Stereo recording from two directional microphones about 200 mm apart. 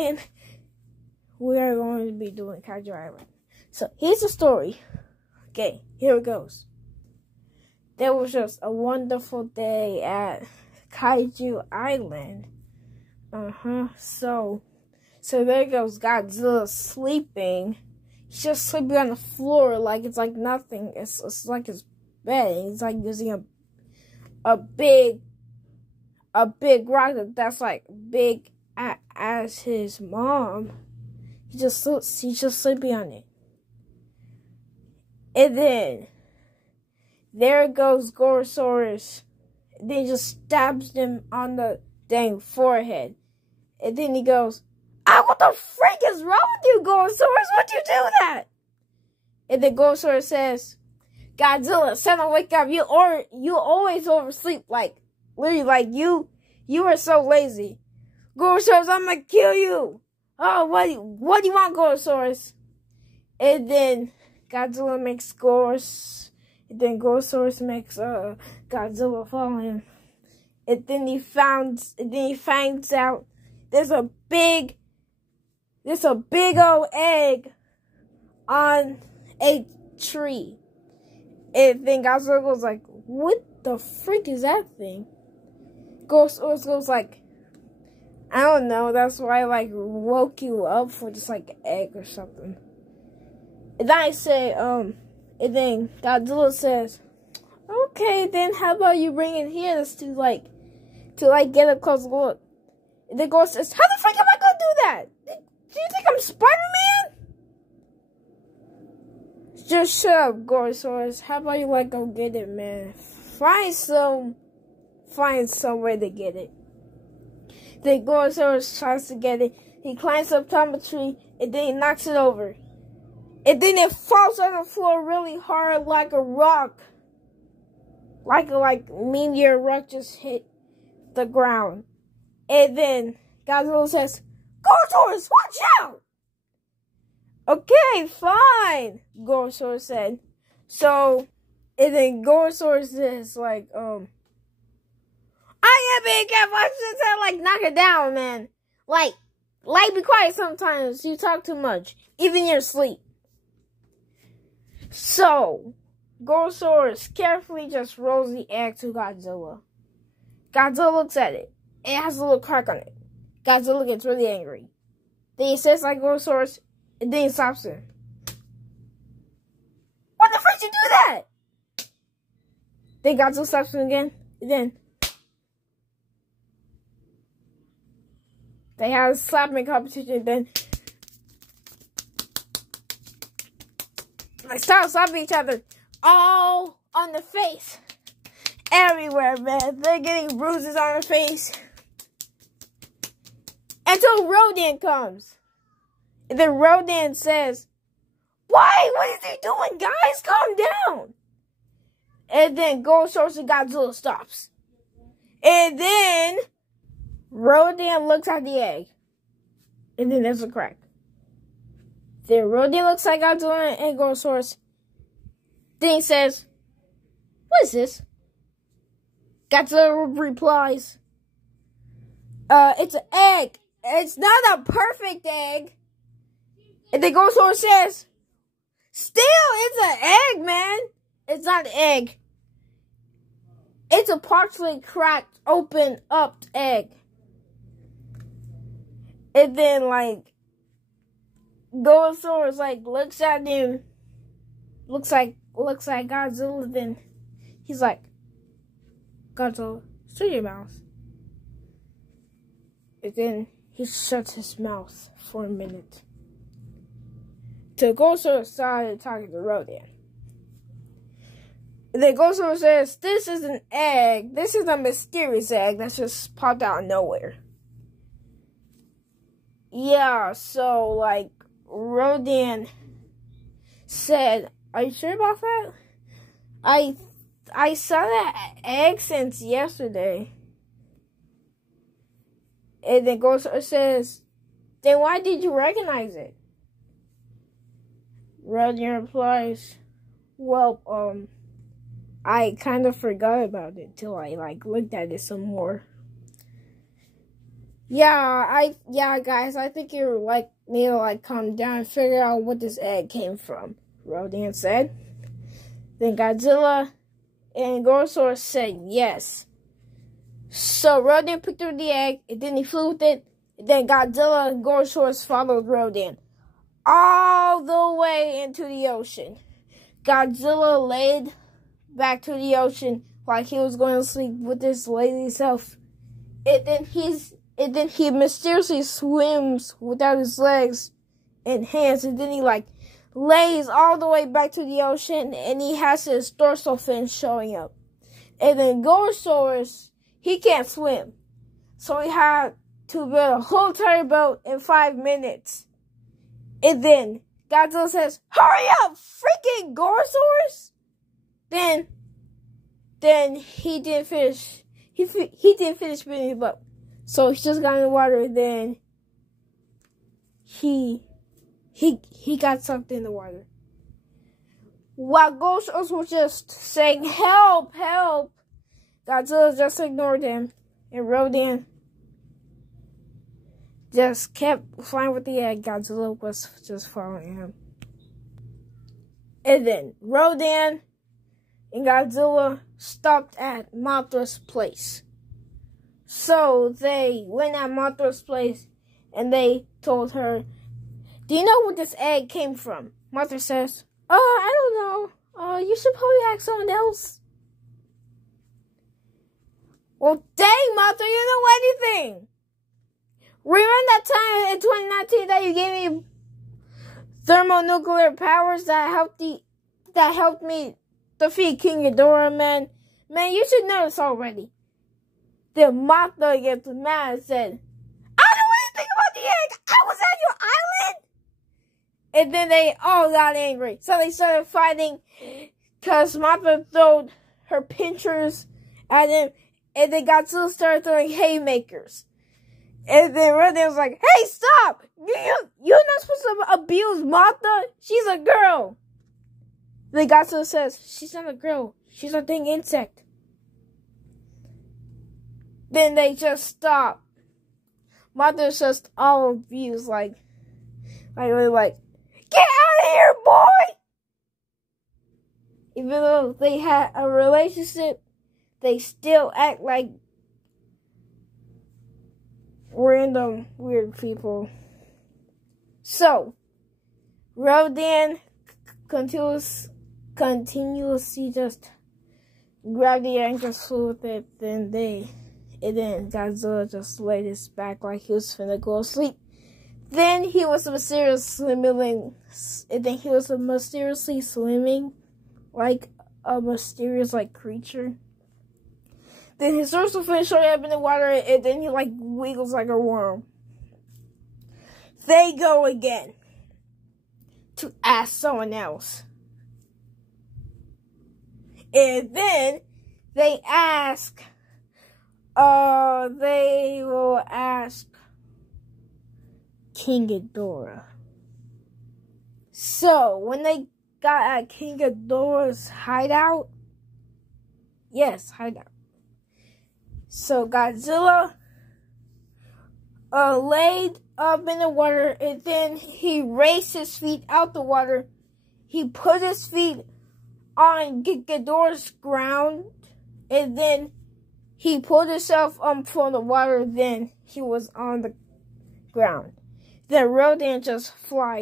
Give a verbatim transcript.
And we are going to be doing car driving. So here's the story. Okay, here it goes. There was just a wonderful day at Kaiju Island. Uh-huh. So, so there goes Godzilla sleeping. He's just sleeping on the floor like it's like nothing. It's, it's like his bed. He's like using a, a big, a big rock that's like big a, as his mom. He just he's just sleeping on it. And then there goes Gorosaurus. And then he just stabs him on the dang forehead. And then he goes, ah, what the freak is wrong with you, Gorosaurus? Why'd you do that? And then Gorosaurus says, Godzilla, son, wake up. You or you always oversleep. Like, literally, like, you you are so lazy. Gorosaurus, I'm gonna kill you. Oh, what, what do you want, Gorosaurus? And then Godzilla makes Goros. And then Gorosaurus makes uh, Godzilla follow him. And then he found, and then he finds out there's a big, there's a big old egg on a tree. And then Godzilla goes like, what the freak is that thing? Gorosaurus goes like, I don't know, that's why I like woke you up for just like an egg or something. And then I say, um, and then Godzilla says, okay, then how about you bring it here just to like, to like get a close look. And then Gorosaurus says, how the freak am I gonna do that? Do you think I'm Spider-Man? Just shut up, Gorosaurus. How about you like go get it, man? Find some, find some way to get it. Then Gorosaurus tries to get it. He climbs up top of a tree and then he knocks it over. And then it falls on the floor really hard like a rock. Like a like meteor rock just hit the ground. And then Godzilla says, Gorosaurus, watch out! Okay, fine, Gorosaurus said. So, and then Gorosaurus is like, um, I am being careful. I just said, like, knock it down, man. Like, like, be quiet sometimes. You talk too much, even in your sleep. So, Gorosaurus carefully just rolls the egg to Godzilla. Godzilla looks at it. It has a little crack on it. Godzilla gets really angry. Then he says like Gorosaurus, and then he stops him. What the frick did you do that? Then Godzilla stops him again, and then they have a slapping competition, and then they start slapping each other all on the face. Everywhere, man. They're getting bruises on their face. Until Rodan comes. And then Rodan says, why? What is he doing, guys? Calm down. And then Gorosaurus and Godzilla stops. And then Rodan looks at the egg. And then there's a crack. Then Rodan looks at Godzilla and Gorosaurus. Then he says, what is this? Godzilla replies, uh, it's an egg. It's not a perfect egg. And then Gorosaurus says, still, it's an egg, man. It's not an egg. It's a partially cracked, open up egg. And then, like, Gorosaurus, like, looks at him, looks like, looks like Godzilla, then he's like, Godzilla, shut your mouth. And then he shuts his mouth for a minute. So Gorosaurus started talking to Rodan. And then Gorosaurus says, this is an egg. This is a mysterious egg that's just popped out of nowhere. Yeah, so, like, Rodan said, are you sure about that? I I saw that egg since yesterday. And then goes, it says, then why did you recognize it? Rodion replies, well, um, I kind of forgot about it till I, like, looked at it some more. Yeah, I, yeah, guys, I think you, like, need to, like, calm down and figure out what this egg came from, Rodion said. Then Godzilla and Gorosaurus said yes. So Rodion picked up the egg, and then he flew with it, and then Godzilla and Gorosaurus followed Rodion all the way into the ocean. Godzilla laid back to the ocean like he was going to sleep with his lazy self. And then he's and then he mysteriously swims without his legs and hands, and then he like lays all the way back to the ocean, and he has his dorsal fin showing up. And then Gorosaurus, he can't swim, so he had to build a whole entire boat in five minutes. And then Godzilla says, "Hurry up, freaking Gorosaurus!" Then, then he didn't finish. He he didn't finish building the boat, so he just got in the water. And then he he he got sucked in the water. While Gorosaurus was just saying, "Help, help!" Godzilla just ignored him, and Rodion just kept flying with the egg. Godzilla was just following him. And then Rodion and Godzilla stopped at Mothra's place. So they went at Mothra's place, and they told her, "Do you know where this egg came from?" Mothra says, "Oh, I don't know. Uh, you should probably ask someone else." Well, dang, Mothra, you know anything. Remember that time in twenty nineteen that you gave me thermonuclear powers that helped the that helped me defeat King Ghidorah, man? Man, you should know this already. Then Mothra gets mad and said, "I don't know anything about the egg. I was at your island." And then they all got angry, so they started fighting because Mothra threw her pinchers at him. And then Godzilla started throwing haymakers. And then Rodion was like, "Hey, stop! You, you, you're not supposed to abuse Mothra. She's a girl." Then Godzilla says, "She's not a girl. She's a dang insect." Then they just stop. Mothra's just all abused, like, like, really like, "Get out of here, boy!" Even though they had a relationship, they still act like random weird people. So, Rodion continues, continuously just grabbed the egg and just flew with it. Then they, and then Godzilla just laid his back like he was finna go to sleep. Then he was mysteriously swimming, and then he was mysteriously swimming like a mysterious like creature. Then his dorsal fin showed up in the water, and then he, like, wiggles like a worm. They go again to ask someone else. And then they ask, uh, they will ask King Ghidorah. So, when they got at King Ghidorah's hideout, yes, hideout. So Godzilla uh, laid up in the water, and then he raised his feet out the water. He put his feet on Ghidorah's ground, and then he pulled himself up from the water. Then he was on the ground. Then Rodion just flies.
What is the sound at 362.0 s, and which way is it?
A woman's voice, 5° left (ahead or behind).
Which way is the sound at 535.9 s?
15° left (ahead or behind).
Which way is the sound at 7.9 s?
Centre (ahead or behind).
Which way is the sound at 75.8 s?
10° left (ahead or behind).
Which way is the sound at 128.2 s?
10° left (ahead or behind).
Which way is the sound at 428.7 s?
25° left (ahead or behind).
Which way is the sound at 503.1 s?
Centre (ahead or behind).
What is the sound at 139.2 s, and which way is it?
Speech, 30° left (ahead or behind).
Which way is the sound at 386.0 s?
10° right (ahead or behind).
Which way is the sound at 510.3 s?
5° left (ahead or behind).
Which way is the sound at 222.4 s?
25° left (ahead or behind).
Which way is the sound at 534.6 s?
25° left (ahead or behind).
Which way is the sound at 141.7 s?
10° left (ahead or behind).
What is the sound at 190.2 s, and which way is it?
A woman's voice, 5° left (ahead or behind).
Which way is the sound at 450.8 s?
Centre (ahead or behind).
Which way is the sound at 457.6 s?
40° left (ahead or behind).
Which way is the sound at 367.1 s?
20° left (ahead or behind).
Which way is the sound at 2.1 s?
5° right (ahead or behind).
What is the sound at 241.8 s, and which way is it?
A woman's voice, 5° right (ahead or behind).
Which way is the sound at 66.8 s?
10° left (ahead or behind).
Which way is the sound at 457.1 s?
25° left (ahead or behind).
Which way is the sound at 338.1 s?
Centre (ahead or behind).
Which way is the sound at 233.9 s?
15° left (ahead or behind).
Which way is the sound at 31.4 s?
15° left (ahead or behind).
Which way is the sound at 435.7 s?
15° left (ahead or behind).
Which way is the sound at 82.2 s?
5° left (ahead or behind).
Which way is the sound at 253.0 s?
10° left (ahead or behind).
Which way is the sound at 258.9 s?
15° left (ahead or behind).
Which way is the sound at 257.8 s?
35° left (ahead or behind).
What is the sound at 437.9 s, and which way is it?
Speech, 5° right (ahead or behind).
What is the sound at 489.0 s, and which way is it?
A woman's voice, 15° right (ahead or behind).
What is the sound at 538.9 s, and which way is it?
A woman's voice, 15° left (ahead or behind).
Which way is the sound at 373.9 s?
10° left (ahead or behind).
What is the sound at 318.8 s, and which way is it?
A woman's voice, 20° left (ahead or behind).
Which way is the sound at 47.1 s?
10° right (ahead or behind).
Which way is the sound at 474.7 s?
15° right (ahead or behind).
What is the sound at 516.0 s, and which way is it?
A woman's voice, 10° left (ahead or behind).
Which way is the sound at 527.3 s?
30° left (ahead or behind).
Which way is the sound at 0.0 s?
5° left (ahead or behind).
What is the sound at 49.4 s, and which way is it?
Speech, centre (ahead or behind).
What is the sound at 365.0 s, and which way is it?
A woman's voice, centre (ahead or behind).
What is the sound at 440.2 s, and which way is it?
A woman's voice, 15° left (ahead or behind).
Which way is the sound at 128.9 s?
25° left (ahead or behind).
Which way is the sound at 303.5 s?
5° left (ahead or behind).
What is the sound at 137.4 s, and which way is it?
A woman's voice, 5° left (ahead or behind).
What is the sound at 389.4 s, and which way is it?
A woman's voice, 5° right (ahead or behind).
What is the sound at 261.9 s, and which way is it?
A woman's voice, 10° right (ahead or behind).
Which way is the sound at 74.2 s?
5° left (ahead or behind).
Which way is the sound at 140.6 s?
5° right (ahead or behind).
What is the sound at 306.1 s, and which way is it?
A woman's voice, centre (ahead or behind).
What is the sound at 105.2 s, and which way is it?
Speech, 10° right (ahead or behind).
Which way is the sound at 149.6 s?
5° left (ahead or behind).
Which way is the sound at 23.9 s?
5° left (ahead or behind).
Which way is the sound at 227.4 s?
20° left (ahead or behind).